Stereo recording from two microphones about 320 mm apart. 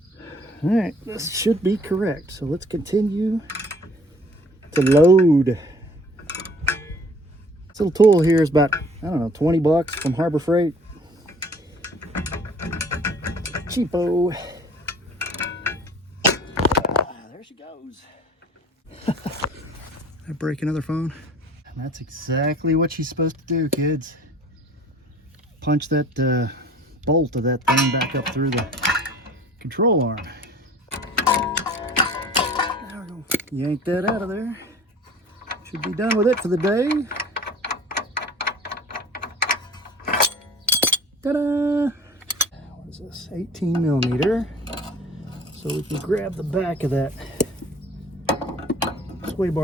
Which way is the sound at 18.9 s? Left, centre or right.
Centre.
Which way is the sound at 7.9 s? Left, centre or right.
Centre.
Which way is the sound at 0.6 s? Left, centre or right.
Centre.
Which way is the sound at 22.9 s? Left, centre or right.
Right.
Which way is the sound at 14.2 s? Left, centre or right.
Centre.